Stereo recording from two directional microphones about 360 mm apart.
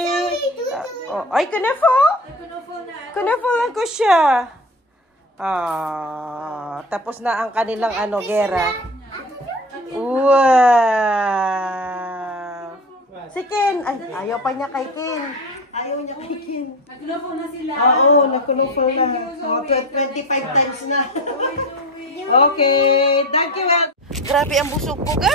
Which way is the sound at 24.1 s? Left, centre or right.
Centre.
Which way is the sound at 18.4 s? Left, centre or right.
Centre.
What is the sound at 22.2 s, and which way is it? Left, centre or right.
A woman's voice, centre.